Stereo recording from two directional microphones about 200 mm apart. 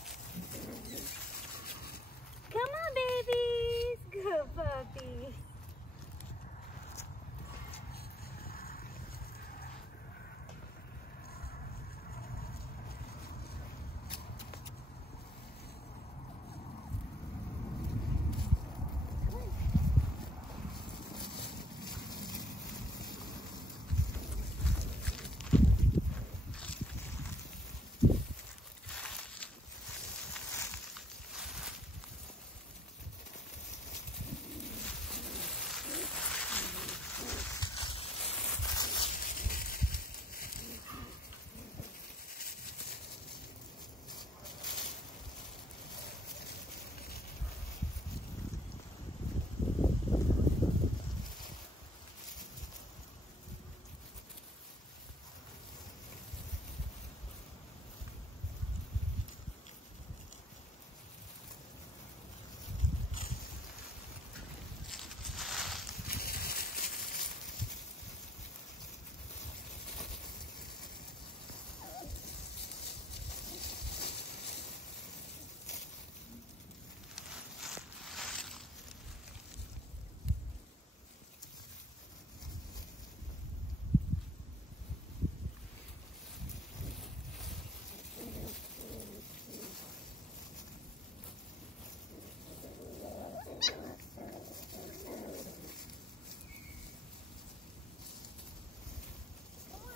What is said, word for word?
Come on, babies. Good puppy.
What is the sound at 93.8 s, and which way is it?
Dog, 40° left (ahead or behind).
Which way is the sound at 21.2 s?
55° left (ahead or behind).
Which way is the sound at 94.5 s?
20° left (ahead or behind).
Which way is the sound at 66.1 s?
50° left (ahead or behind).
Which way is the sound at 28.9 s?
5° left (ahead or behind).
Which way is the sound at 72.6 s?
55° left (ahead or behind).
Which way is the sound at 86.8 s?
Centre (ahead or behind).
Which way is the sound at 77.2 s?
5° right (ahead or behind).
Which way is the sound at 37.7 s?
30° left (ahead or behind).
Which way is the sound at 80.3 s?
5° right (ahead or behind).